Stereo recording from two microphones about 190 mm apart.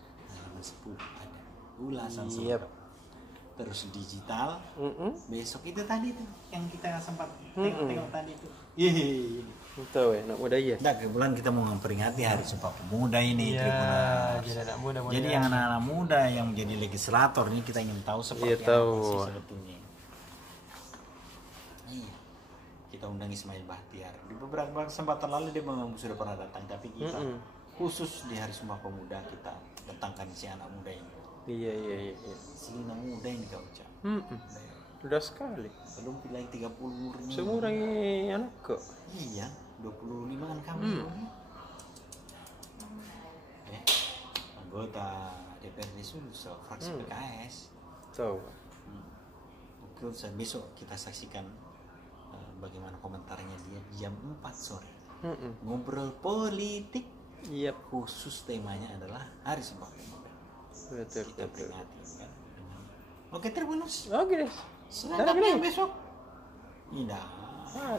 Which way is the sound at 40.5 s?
15° right (ahead or behind).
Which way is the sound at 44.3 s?
15° right (ahead or behind).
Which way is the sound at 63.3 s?
20° right (ahead or behind).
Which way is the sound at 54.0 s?
15° right (ahead or behind).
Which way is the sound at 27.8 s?
20° right (ahead or behind).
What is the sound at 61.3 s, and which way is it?
Speech, 20° right (ahead or behind).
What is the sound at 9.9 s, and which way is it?
Speech, 5° right (ahead or behind).